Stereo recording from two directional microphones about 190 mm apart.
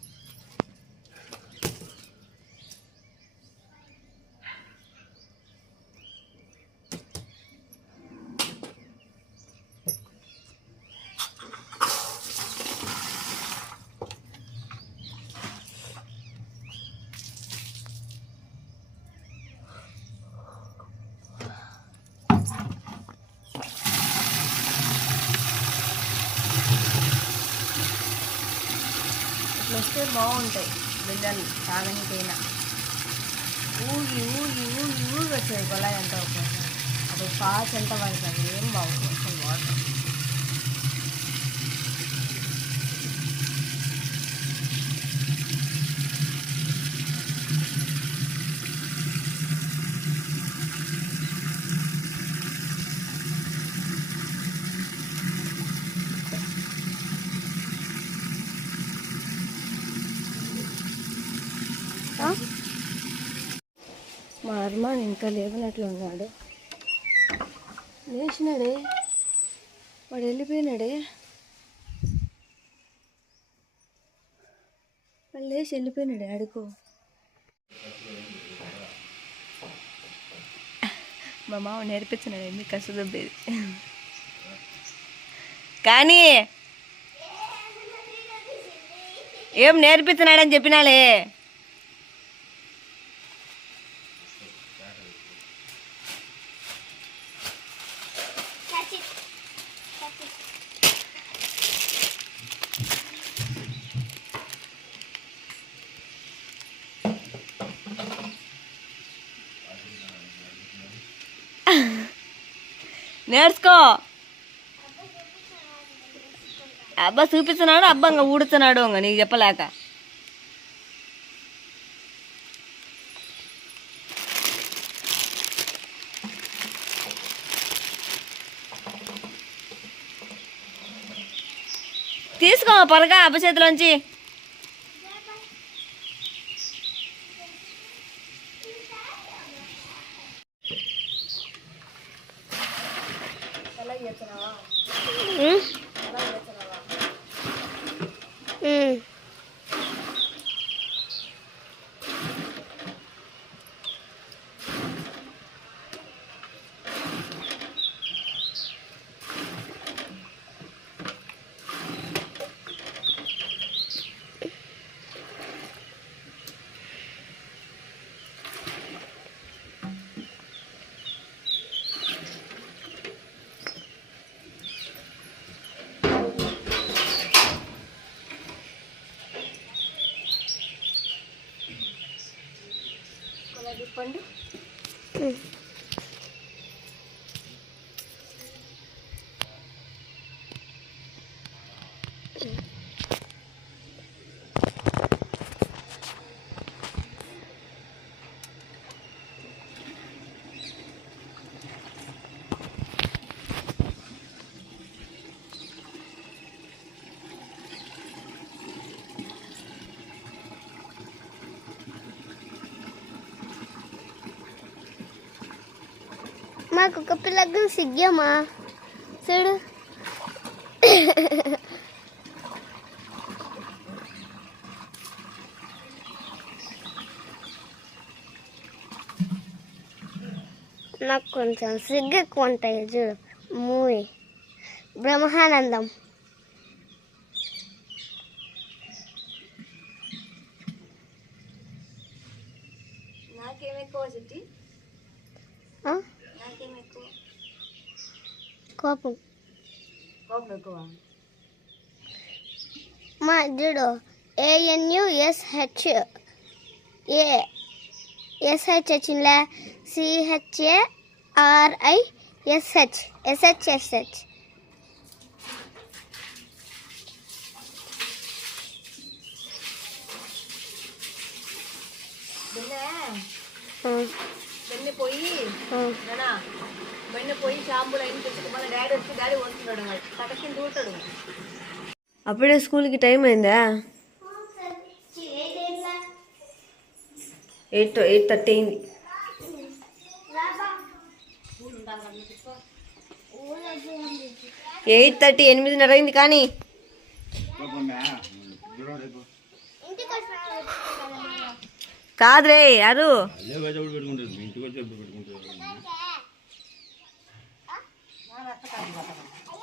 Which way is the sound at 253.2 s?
15° left (ahead or behind).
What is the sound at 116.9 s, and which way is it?
Speech, 5° right (ahead or behind).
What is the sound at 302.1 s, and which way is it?
Speech, 15° left (ahead or behind).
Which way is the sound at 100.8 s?
45° left (ahead or behind).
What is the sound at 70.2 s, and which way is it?
Speech, 5° left (ahead or behind).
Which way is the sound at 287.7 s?
10° left (ahead or behind).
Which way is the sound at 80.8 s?
Centre (ahead or behind).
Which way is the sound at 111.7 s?
5° right (ahead or behind).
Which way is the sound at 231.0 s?
10° left (ahead or behind).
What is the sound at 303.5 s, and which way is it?
A man's voice, 50° left (ahead or behind).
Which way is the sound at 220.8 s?
20° left (ahead or behind).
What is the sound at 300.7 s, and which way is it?
Children playing, centre (ahead or behind).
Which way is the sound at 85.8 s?
Centre (ahead or behind).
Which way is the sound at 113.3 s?
5° right (ahead or behind).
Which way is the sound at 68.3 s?
15° right (ahead or behind).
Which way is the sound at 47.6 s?
5° left (ahead or behind).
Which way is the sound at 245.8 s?
15° left (ahead or behind).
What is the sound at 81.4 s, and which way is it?
A man's voice, 5° right (ahead or behind).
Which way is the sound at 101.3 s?
40° left (ahead or behind).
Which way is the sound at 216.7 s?
15° left (ahead or behind).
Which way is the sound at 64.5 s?
10° right (ahead or behind).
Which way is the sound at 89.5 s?
5° left (ahead or behind).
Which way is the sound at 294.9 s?
15° left (ahead or behind).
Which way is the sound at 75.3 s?
5° left (ahead or behind).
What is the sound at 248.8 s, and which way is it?
Speech, 20° left (ahead or behind).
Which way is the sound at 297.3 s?
25° left (ahead or behind).